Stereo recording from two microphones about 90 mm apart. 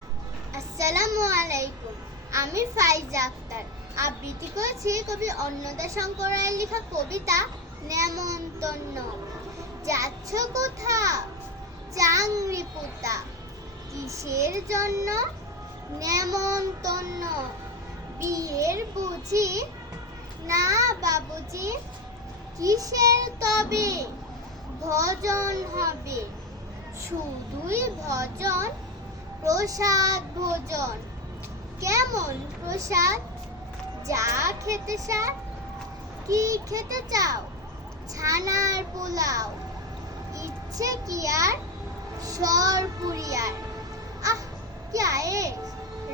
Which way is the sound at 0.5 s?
35° right (ahead or behind).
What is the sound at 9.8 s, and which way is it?
A child's voice, 35° right (ahead or behind).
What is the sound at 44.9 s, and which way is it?
A child's voice, 40° right (ahead or behind).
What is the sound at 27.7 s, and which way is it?
A child's voice, 30° right (ahead or behind).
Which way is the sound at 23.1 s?
40° right (ahead or behind).